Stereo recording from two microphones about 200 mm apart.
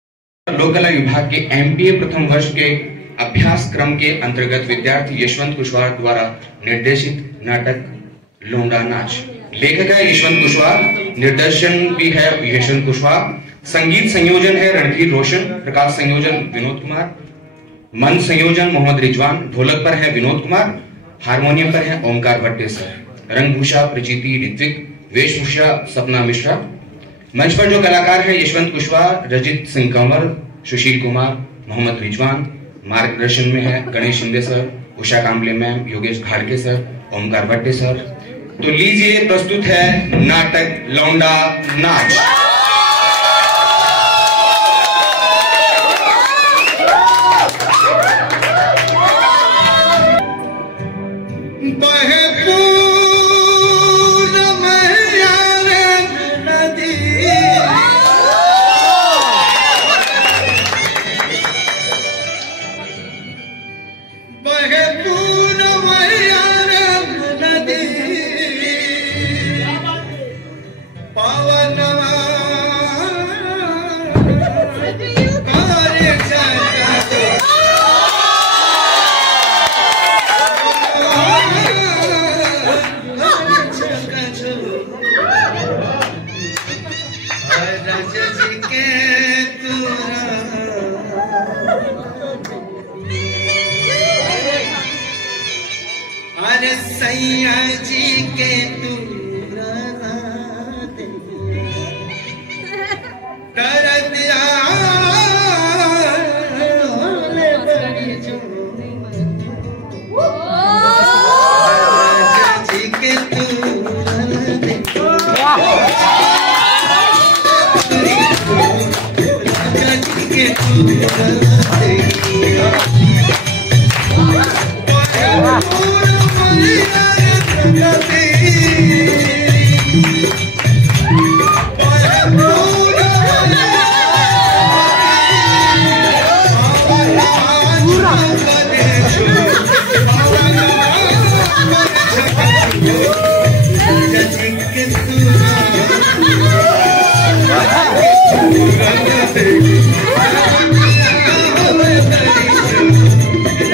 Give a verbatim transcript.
लोक कला विभाग के एमबीए प्रथम वर्ष के अभ्यास क्रम के अंतर्गत विद्यार्थी यशवंत कुशवाहा द्वारा निर्देशित नाटक लोंडा नाच। लेखक है यशवंत कुशवाहा, निर्देशन भी है यशवंत कुशवाहा, संगीत संयोजन है रणधीर रोशन, प्रकाश संयोजन विनोद कुमार, मंच संयोजन मोहम्मद रिजवान, ढोलक पर है विनोद कुमार, हारमोनियम पर है ओमकार भट्टेसर, रंगभूषा प्रचिति ऋत्विक, वेशभूषा सपना मिश्रा। मंच पर जो कलाकार है यशवंत कुशवाहा, रजित सिंह कंवर, सुशील कुमार, मोहम्मद रिजवान। मार्गदर्शन में है Ganesh Shinde sir, Usha Kamble ma'am, Yogesh Ghadke sir, Omkar भट्टे सर। तो लीजिए प्रस्तुत है नाटक लौंडा नाच। सैया जी के तू कर दिया जी के तू के तू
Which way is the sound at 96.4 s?
55° right (ahead or behind).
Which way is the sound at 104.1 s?
55° right (ahead or behind).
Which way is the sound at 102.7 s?
50° right (ahead or behind).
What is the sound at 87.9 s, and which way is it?
Chant, 55° right (ahead or behind).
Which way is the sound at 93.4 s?
55° right (ahead or behind).